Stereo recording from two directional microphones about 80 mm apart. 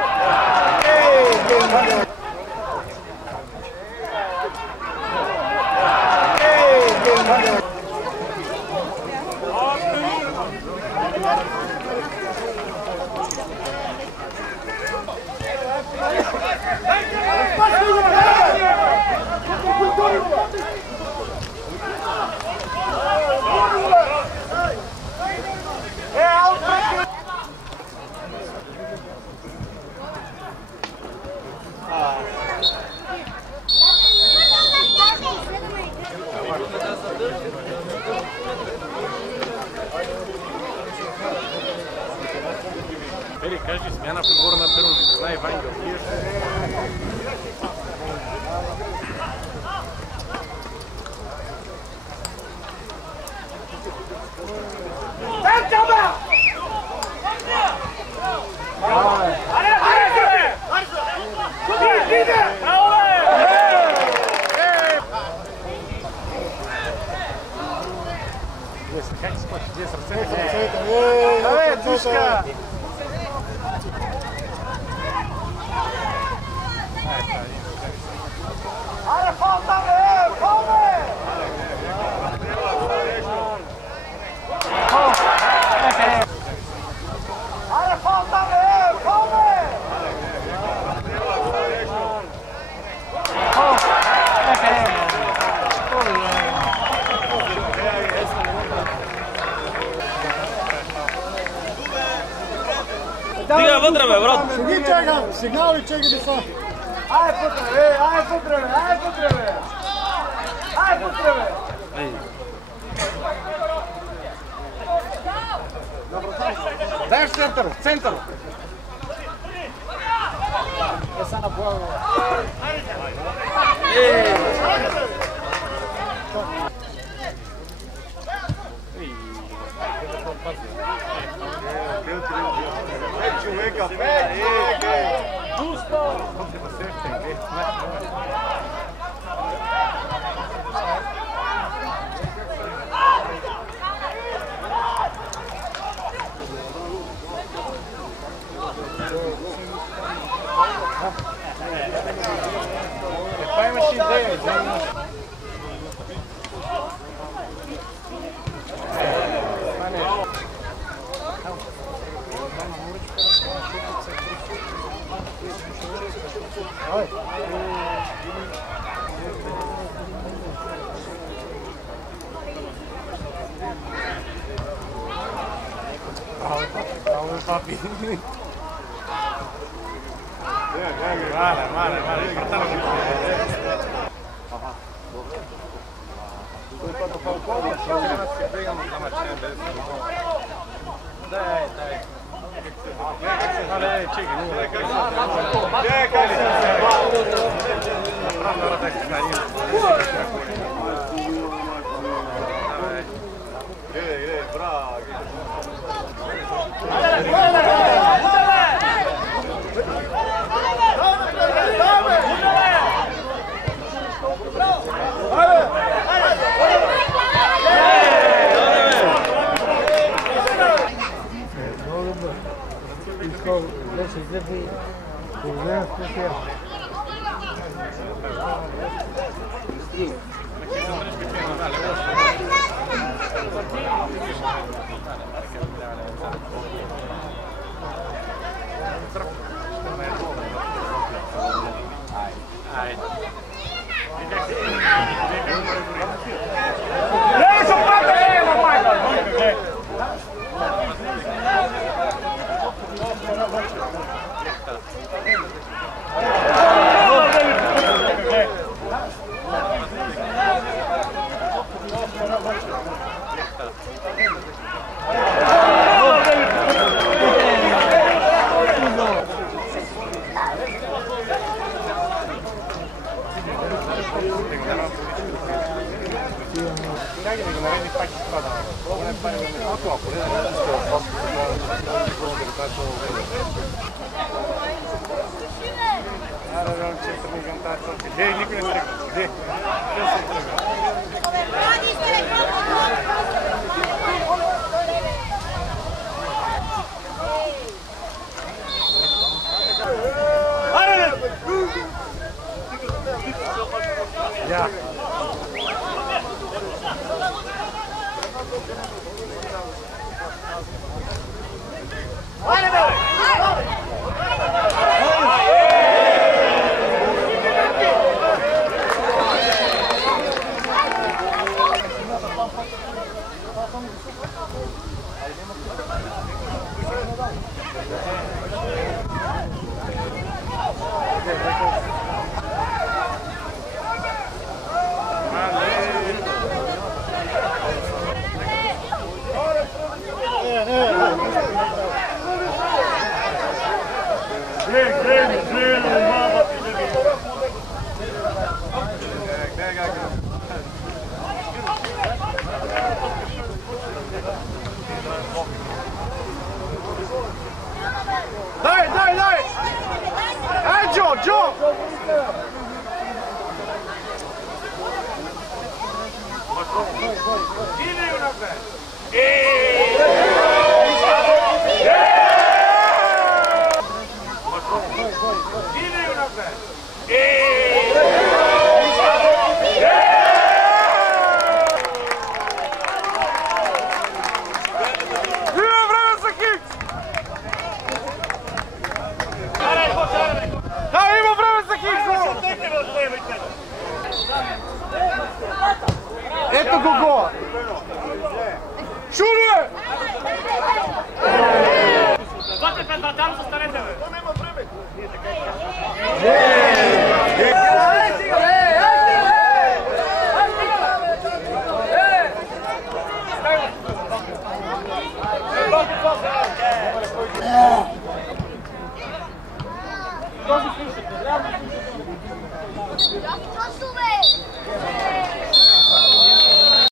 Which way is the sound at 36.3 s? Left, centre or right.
Centre.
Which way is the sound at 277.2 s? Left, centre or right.
Right.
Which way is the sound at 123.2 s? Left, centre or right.
Right.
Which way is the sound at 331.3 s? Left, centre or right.
Right.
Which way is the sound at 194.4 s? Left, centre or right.
Right.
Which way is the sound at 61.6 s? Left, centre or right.
Left.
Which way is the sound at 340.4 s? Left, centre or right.
Right.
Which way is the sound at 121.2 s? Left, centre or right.
Right.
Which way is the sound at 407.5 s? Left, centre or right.
Left.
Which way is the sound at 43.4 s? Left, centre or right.
Centre.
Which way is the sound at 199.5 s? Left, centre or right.
Right.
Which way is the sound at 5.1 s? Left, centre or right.
Left.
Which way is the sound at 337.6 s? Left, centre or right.
Right.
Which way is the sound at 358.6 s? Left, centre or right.
Right.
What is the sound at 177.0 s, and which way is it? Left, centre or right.
Speech, right.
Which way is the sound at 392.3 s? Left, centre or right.
Left.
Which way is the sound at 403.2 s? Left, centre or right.
Left.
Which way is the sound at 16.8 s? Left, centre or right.
Right.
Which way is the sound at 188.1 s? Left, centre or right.
Centre.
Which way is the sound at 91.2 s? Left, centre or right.
Right.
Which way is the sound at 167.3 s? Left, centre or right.
Centre.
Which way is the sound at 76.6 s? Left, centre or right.
Right.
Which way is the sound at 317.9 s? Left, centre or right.
Centre.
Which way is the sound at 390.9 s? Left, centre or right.
Centre.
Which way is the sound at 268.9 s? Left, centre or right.
Centre.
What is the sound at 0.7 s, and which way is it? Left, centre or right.
Run, left.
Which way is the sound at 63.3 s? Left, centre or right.
Right.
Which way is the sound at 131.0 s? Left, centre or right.
Centre.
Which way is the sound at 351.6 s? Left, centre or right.
Left.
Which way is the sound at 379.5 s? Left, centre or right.
Centre.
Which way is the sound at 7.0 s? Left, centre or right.
Left.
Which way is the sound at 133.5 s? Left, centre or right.
Right.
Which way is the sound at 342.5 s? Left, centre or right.
Left.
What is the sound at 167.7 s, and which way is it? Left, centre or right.
Speech, centre.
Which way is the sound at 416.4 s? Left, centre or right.
Right.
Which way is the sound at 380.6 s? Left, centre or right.
Right.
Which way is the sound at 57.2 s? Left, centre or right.
Right.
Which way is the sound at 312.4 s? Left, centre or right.
Left.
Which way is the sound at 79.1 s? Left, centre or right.
Right.